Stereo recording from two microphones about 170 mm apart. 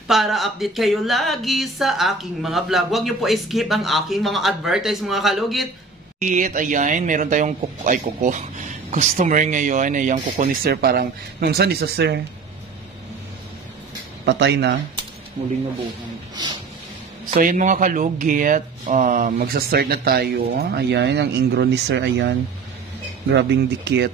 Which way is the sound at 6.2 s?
50° right (ahead or behind).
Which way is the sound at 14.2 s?
90° right.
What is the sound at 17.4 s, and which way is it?
Speech, 50° right (ahead or behind).